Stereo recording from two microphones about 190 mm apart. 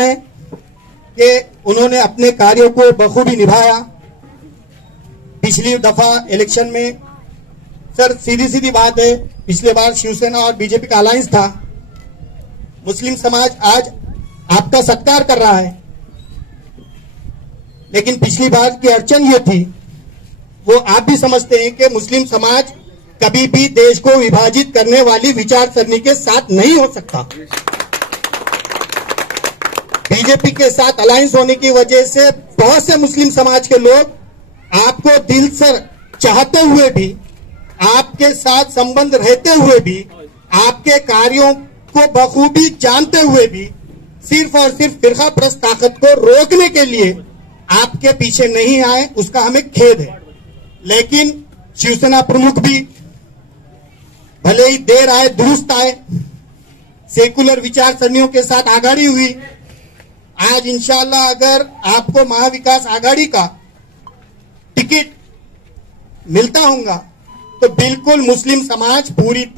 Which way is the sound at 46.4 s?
45° left (ahead or behind).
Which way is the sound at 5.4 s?
40° left (ahead or behind).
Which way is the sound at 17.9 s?
40° left (ahead or behind).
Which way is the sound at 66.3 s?
45° left (ahead or behind).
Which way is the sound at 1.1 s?
40° left (ahead or behind).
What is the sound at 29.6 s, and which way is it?
Crumpling, 30° right (ahead or behind).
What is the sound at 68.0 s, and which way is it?
Speech, 45° left (ahead or behind).